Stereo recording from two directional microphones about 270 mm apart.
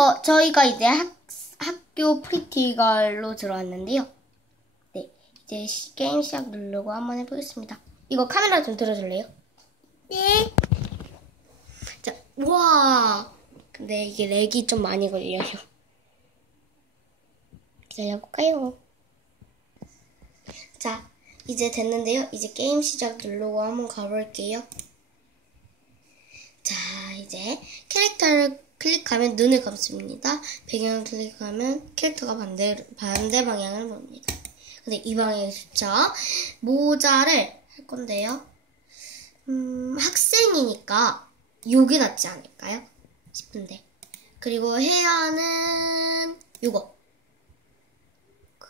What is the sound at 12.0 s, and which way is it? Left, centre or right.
A child's voice, right.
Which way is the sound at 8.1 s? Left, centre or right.
Centre.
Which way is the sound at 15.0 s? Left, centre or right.
Right.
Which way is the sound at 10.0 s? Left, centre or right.
Left.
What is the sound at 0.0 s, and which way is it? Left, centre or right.
Speech, centre.